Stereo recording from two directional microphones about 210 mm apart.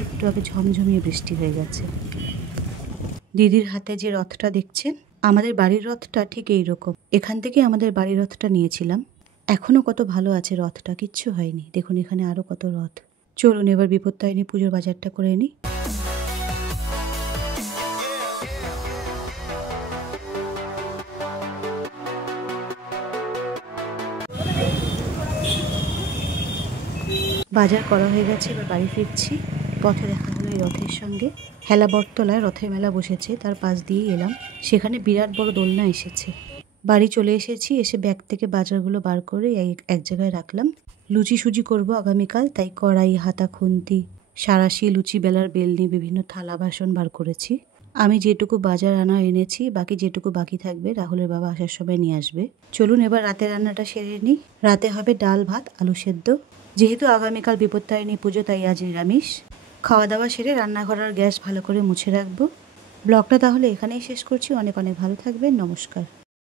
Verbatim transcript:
একটু আগে ঝমঝমিয়ে বৃষ্টি হয়ে গেছে। দিদির হাতে যে রথটা দেখছেন, আমাদের বাড়ির রথটা ঠিক এইরকম। এখান থেকে আমাদের বাড়ির রথটা নিয়েছিলাম। এখনো কত ভালো আছে রথটা, কিচ্ছু হয়নি। দেখুন এখানে আরো কত রথ। চলুন এবার বিপত্তারিণী পুজোর বাজারটা করে নিই। বাজার করা হয়ে গেছে, এবার বাড়ি ফিরছি। পথে দেখা হলো এই রথের সঙ্গে। হেলা বটতলায় রথের মেলা বসেছে, তার পাশ দিয়েই এলাম। সেখানে বিরাট বড় দোলনা এসেছে। বাড়ি চলে এসেছি, এসে ব্যাগ থেকে বাজারগুলো বার করে এক জায়গায় রাখলাম। লুচি সুজি করব আগামীকাল, তাই কড়াই, হাতা খুন্তি, সারাশি, লুচি বেলার বেলনি, বিভিন্ন থালা বাসন বার করেছি। আমি যেটুকু বাজার আনা এনেছি, বাকি যেটুকু বাকি থাকবে রাহুলের বাবা আসার সময় নিয়ে আসবে। চলুন এবার রাতে রান্নাটা সেরে নিই। রাতে হবে ডাল, ভাত, আলু সেদ্ধ। যেহেতু আগামীকাল বিপত্তারিণী পুজো, তাই আজ নিরামিষ। খাওয়া দাওয়া সেরে রান্নাঘর আর গ্যাস ভালো করে মুছে রাখবো। ব্লগটা তাহলে এখানেই শেষ করছি। অনেক অনেক ভালো থাকবেন। নমস্কার।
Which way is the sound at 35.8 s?
45° right (ahead or behind).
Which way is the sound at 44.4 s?
45° right (ahead or behind).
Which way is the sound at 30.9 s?
45° right (ahead or behind).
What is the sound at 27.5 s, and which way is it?
Speech, 45° right (ahead or behind).